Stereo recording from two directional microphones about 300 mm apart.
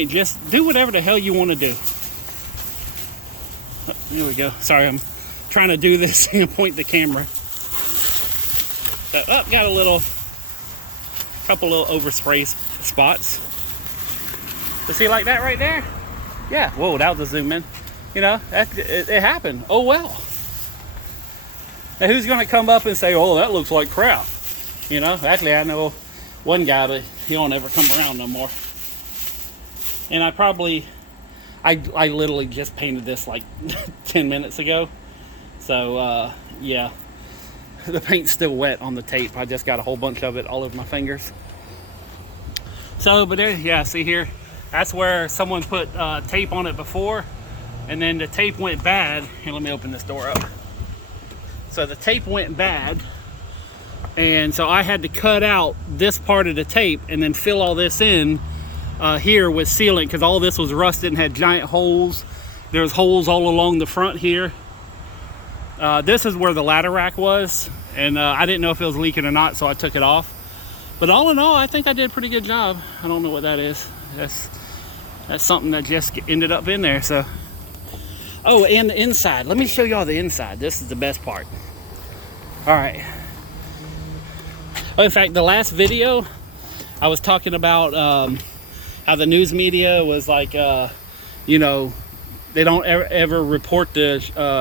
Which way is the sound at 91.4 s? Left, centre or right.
Centre.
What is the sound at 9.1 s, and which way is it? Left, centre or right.
Speech, right.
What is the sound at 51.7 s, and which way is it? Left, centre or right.
Speech, centre.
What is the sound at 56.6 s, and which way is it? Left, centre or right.
Speech, left.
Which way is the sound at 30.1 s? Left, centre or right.
Centre.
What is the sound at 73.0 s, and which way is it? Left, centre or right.
Speech, left.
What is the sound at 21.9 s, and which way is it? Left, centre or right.
Speech, centre.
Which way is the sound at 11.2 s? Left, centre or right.
Right.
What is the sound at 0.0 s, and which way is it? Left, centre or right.
Speech, right.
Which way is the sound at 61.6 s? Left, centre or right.
Left.